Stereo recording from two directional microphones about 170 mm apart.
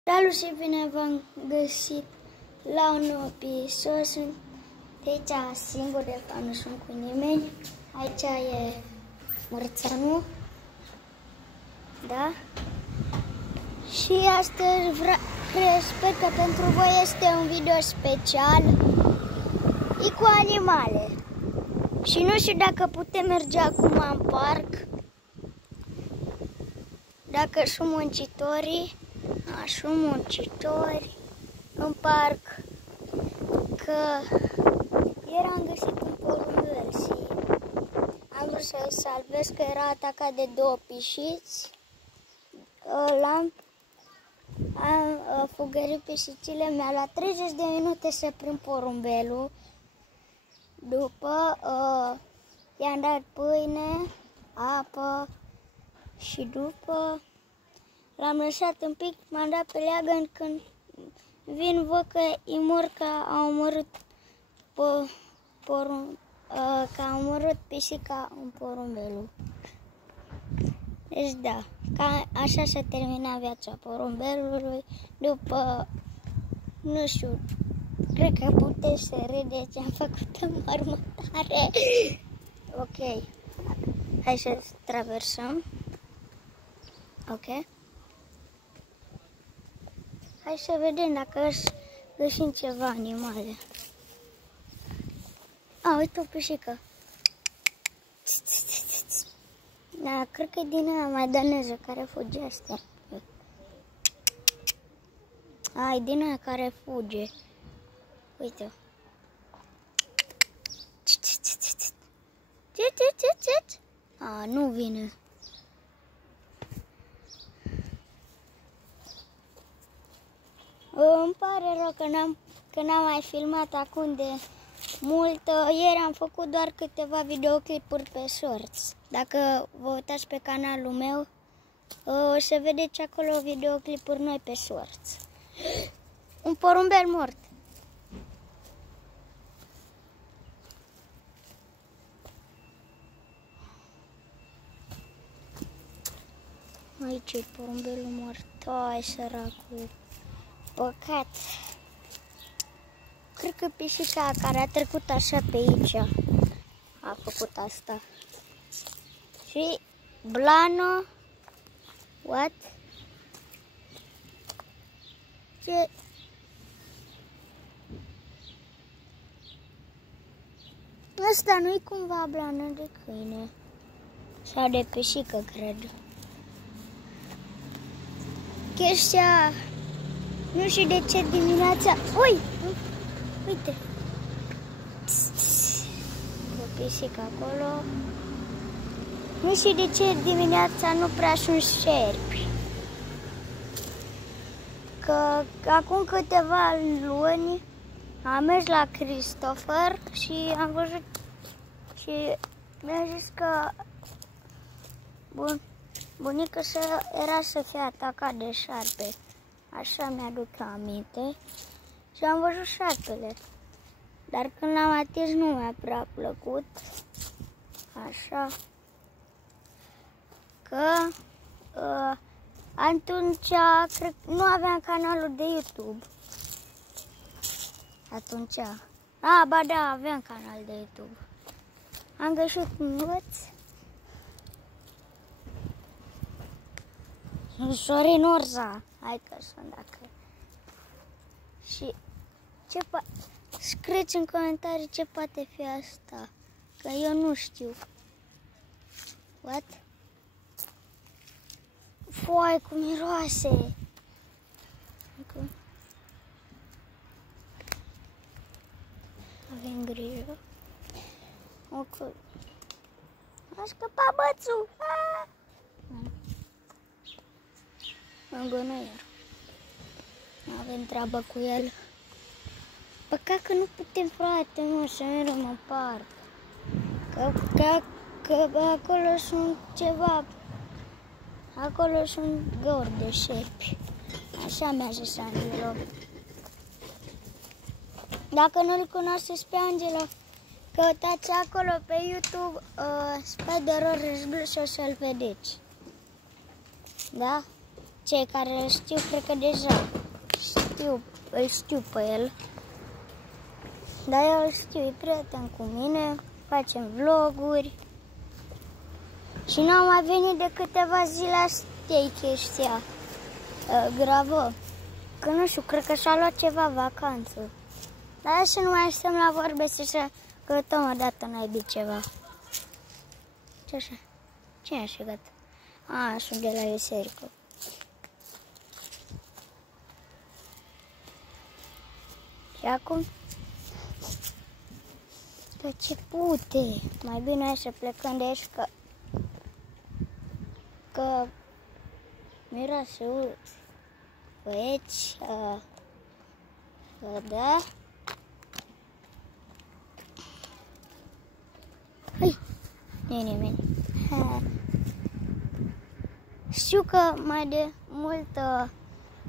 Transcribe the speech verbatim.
Salut și bine v-am găsit la un nou episod. Sunt aici singur, de fapt nu sunt cu nimeni. Aici e Mărțanu. Da? Și astăzi vreau, sper că pentru voi este un video special. E cu animale. Și nu știu dacă putem merge acum în parc. Dacă sunt muncitorii. A, sunt muncitori în parc. Că ieri am găsit un porumbel și am vrut să-l salvez, că era atacat de două pișiți. L-am am fugărit pișicile. Mi-a luat treizeci de minute să prind porumbelul. După uh, i-am dat pâine, apă și după l-am lăsat un pic, m-am dat pe leagăn. Când vin văd că e mor, că a omorât po, porum, uh, că a omorât pisica în porumbelul. Deci da, ca așa s-a terminat viața porumbelului. După, nu știu, cred că puteți să râdeți, am făcut înmormântare. Ok, hai să traversăm. Ok. Hai să vedem dacă găsim ceva animale. A, uite o pisică. Da, cred că e din aia maidaneză care fuge asta. A, e din aia care fuge. Uite. A, nu vine. Îmi pare rău că n-am că n-am mai filmat acum de mult. Ieri am făcut doar câteva videoclipuri pe Shorts. Dacă vă uitați pe canalul meu, o să vedeți acolo videoclipuri noi pe Shorts. Un porumbel mort. Aici e porumbelul mort. Ai, săracul. Păcat. Cred că pisica care a trecut așa pe aici a făcut asta. Și Blano. What? Ce? Asta nu-i cumva blană de câine sau de pisică, cred. Chestia, nu știu de ce dimineața. Ui! Uite! O pisică acolo. Nu știu de ce dimineața nu prea sunt șerpi. Că acum câteva luni Am mers la Christopher și am văzut și mi-a zis că bun, bunica să era să fie atacat de șarpe. Așa mi-aduc aminte. Și am văzut șarpele. Dar când l-am atins nu mi-a prea plăcut. Așa. Că uh, atunci cred, nu aveam canalul de YouTube. Atunci. A, ba da, aveam canal de YouTube. Am găsit un învăț. Sorin Orza. Hai că sunt dacă. Și ce scrieți în comentarii ce poate fi asta. Că eu nu știu. What? Foai, cum miroase. Avem grijă. Ok. A scăpat bățul. Ah! În gunoier. Avem treabă cu el. Păcat că nu putem, frate, mă, să mergem în parc. Că, că, că acolo sunt ceva... Acolo sunt găuri de șerpi. Așa mi-a zis Angelo. Dacă nu-l cunoașteți pe Angelo, căutați acolo pe YouTube uh, Spider-Man și o să-l vedeți. Da? Cei care îl știu, cred că deja știu, îl știu pe el. Dar eu îl știu, e prieten cu mine, facem vloguri. Și nu am mai venit de câteva zile astea chestia. Uh, gravă. Că nu știu, cred că și-a luat ceva vacanță. Dar să nu mai stăm la vorbe și să căutăm o dată naibii ceva. Ce așa? Cine a șegat? A, sunt de la Iuserică. Și acum? Dar ce pute! Mai bine hai să plecăm de aici că... Că... Miroase urât. Băieți... Uh, uh, da? Hai! Nu-i nimeni. Ha. Știu că mai de mult... Uh,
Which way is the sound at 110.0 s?
5° right (ahead or behind).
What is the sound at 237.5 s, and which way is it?
Speech, 30° left (ahead or behind).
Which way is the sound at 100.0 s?
10° left (ahead or behind).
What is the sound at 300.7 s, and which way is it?
Speech, 15° left (ahead or behind).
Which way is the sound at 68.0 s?
20° left (ahead or behind).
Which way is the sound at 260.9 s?
45° right (ahead or behind).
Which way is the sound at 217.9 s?
15° left (ahead or behind).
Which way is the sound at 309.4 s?
25° left (ahead or behind).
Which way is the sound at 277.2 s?
35° left (ahead or behind).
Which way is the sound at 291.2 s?
20° left (ahead or behind).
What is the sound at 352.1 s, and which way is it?
Speech, 10° left (ahead or behind).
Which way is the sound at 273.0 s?
40° left (ahead or behind).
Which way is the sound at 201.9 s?
10° left (ahead or behind).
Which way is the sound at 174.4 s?
35° left (ahead or behind).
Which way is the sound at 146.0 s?
20° right (ahead or behind).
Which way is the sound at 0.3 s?
25° left (ahead or behind).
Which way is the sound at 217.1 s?
30° right (ahead or behind).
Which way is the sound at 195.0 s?
15° left (ahead or behind).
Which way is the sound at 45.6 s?
30° left (ahead or behind).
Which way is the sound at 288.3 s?
30° left (ahead or behind).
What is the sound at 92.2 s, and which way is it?
A woman's voice, 10° left (ahead or behind).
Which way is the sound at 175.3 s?
40° left (ahead or behind).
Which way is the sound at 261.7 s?
20° left (ahead or behind).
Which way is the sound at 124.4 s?
35° right (ahead or behind).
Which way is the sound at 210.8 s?
30° left (ahead or behind).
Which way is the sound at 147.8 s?
Centre (ahead or behind).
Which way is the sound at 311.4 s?
15° left (ahead or behind).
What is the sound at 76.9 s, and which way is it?
A child's voice, 35° left (ahead or behind).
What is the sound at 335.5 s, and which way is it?
A child's voice, 15° left (ahead or behind).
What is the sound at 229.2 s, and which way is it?
Speech, 5° left (ahead or behind).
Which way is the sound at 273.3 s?
60° left (ahead or behind).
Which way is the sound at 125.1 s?
30° left (ahead or behind).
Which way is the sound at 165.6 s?
15° left (ahead or behind).